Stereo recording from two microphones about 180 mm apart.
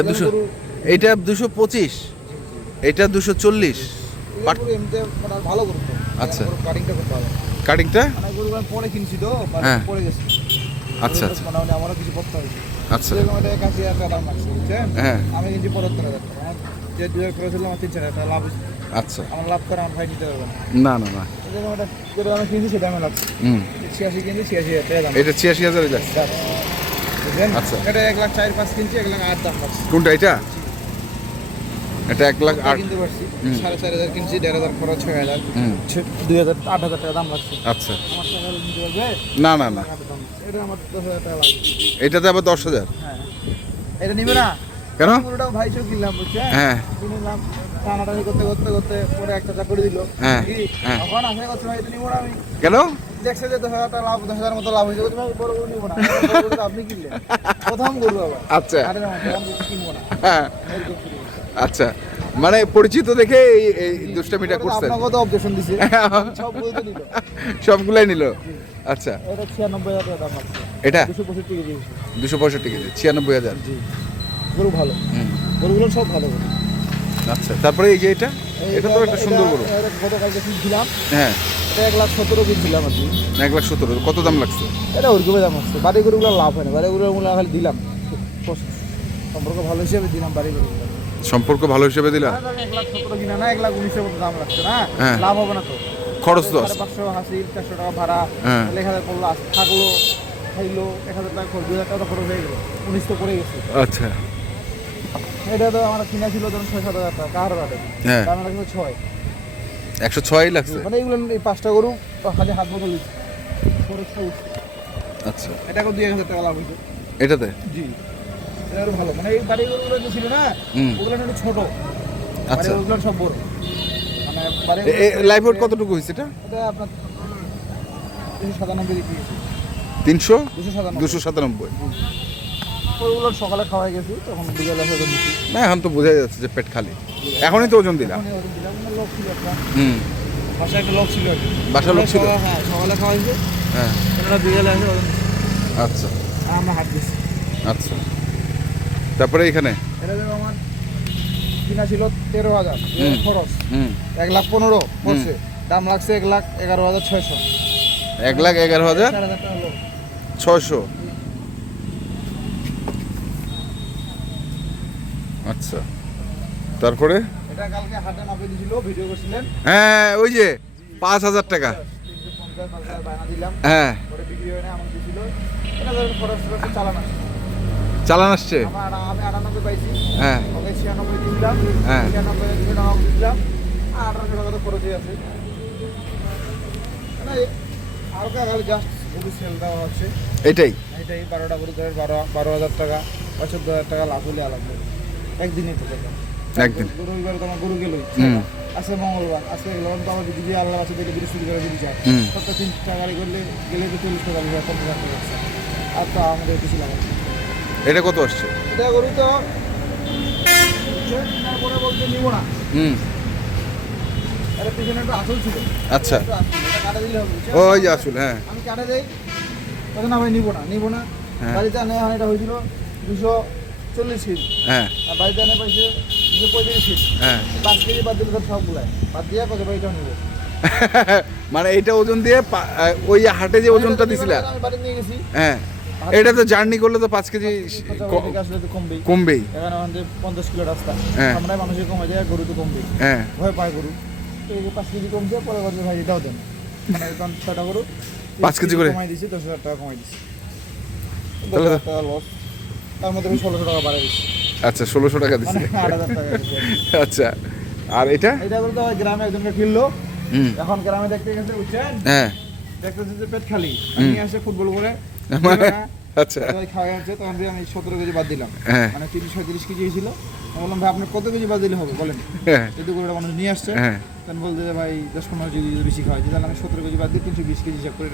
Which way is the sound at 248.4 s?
Centre (ahead or behind).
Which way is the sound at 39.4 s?
Centre (ahead or behind).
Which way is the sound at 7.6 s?
Centre (ahead or behind).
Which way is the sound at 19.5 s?
70° right (ahead or behind).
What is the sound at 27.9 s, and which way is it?
Speech, 75° right (ahead or behind).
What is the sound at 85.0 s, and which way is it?
Speech, 25° left (ahead or behind).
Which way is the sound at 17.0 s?
75° right (ahead or behind).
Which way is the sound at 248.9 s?
40° right (ahead or behind).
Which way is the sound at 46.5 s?
Centre (ahead or behind).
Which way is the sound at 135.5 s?
Centre (ahead or behind).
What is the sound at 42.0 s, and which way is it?
Speech, centre (ahead or behind).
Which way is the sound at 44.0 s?
10° left (ahead or behind).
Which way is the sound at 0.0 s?
Centre (ahead or behind).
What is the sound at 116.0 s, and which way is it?
Speech, 75° right (ahead or behind).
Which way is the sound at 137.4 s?
5° right (ahead or behind).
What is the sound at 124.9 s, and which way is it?
A man's voice, centre (ahead or behind).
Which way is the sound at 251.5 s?
Centre (ahead or behind).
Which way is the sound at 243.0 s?
5° left (ahead or behind).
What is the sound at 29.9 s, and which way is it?
Speech, centre (ahead or behind).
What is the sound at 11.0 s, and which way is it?
A man's voice, centre (ahead or behind).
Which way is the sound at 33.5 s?
65° right (ahead or behind).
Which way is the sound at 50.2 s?
Centre (ahead or behind).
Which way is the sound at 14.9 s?
Centre (ahead or behind).